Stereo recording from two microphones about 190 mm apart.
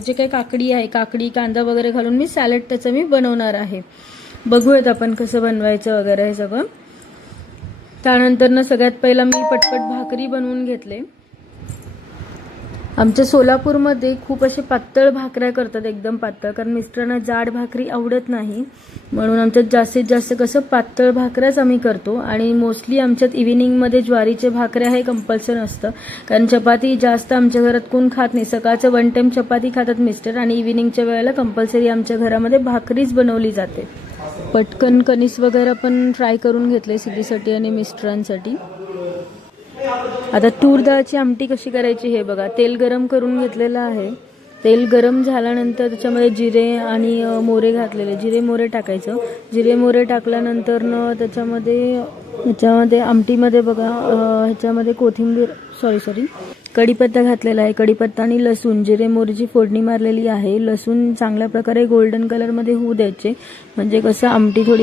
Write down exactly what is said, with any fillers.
जे काही काकडी आहे, काकडी कांदा वगैरे घालून मी सॅलड त्याचं मी बनवणार आहे. बघूयात आपण कसं बनवायचं वगैरे हे सगळं. त्यानंतर ना सगळ्यात पहिला मी पटपट भाकरी बनवून घेतले. आमच्या सोलापूरमध्ये खूप असे पातळ भाकऱ्या करतात, एकदम पातळ, कारण मिस्टरांना जाड भाकरी आवडत नाही, म्हणून आमच्यात जास्तीत जास्त कसं पातळ भाकऱ्याच आम्ही करतो. आणि मोस्टली आमच्यात इव्हिनिंगमध्ये ज्वारीचे भाकऱ्या हे कंपल्सरी असतं, कारण चपाती जास्त आमच्या घरात कोण खात नाही. सकाळचं वन टाइम चपाती खातात मिस्टर, आणि इव्हिनिंगच्या वेळेला कंपल्सरी आमच्या घरामध्ये भाकरीच बनवली जाते. पटकन कणीस वगैरे पण फ्राय करून घेतले सिद्धीसाठी आणि मिस्टरांसाठी. आता तूर डाळची आमटी कशी करायची हे बघा. तेल गरम करून घेतलेलं आहे. तेल गरम झाल्यानंतर त्याच्यामध्ये जिरे आणि मोहरे घातलेले, जिरे मोहरे टाकायचं. जिरे मोहरे टाकल्यानंतर न त्याच्यामध्ये ह्याच्यामध्ये आमटीमध्ये बघा ह्याच्यामध्ये कोथिंबीर सॉरी सॉरी कढीपत्ता घातलेला आहे. कढीपत्ता आणि लसूण, जिरे मोहरीची फोडणी मारलेली आहे. लसूण चांगल्या प्रकारे गोल्डन कलरमध्ये होऊ द्यायचे, म्हणजे कसं आमटी थोडी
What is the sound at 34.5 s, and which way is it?
Speech, 25° left (ahead or behind).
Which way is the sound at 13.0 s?
15° left (ahead or behind).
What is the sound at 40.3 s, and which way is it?
Speech, 10° left (ahead or behind).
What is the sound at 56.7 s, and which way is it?
Speech, 10° left (ahead or behind).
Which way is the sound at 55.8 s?
35° left (ahead or behind).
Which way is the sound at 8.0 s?
10° left (ahead or behind).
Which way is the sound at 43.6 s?
15° left (ahead or behind).